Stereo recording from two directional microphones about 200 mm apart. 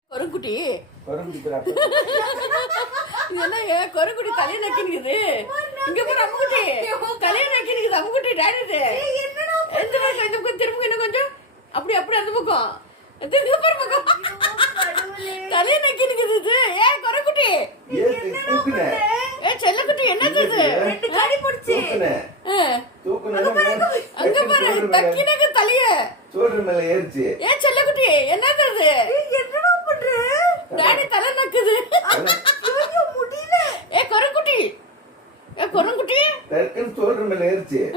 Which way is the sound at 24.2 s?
25° left (ahead or behind).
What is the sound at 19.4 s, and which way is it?
Chuckle, 25° left (ahead or behind).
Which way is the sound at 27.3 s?
25° left (ahead or behind).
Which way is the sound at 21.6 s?
10° left (ahead or behind).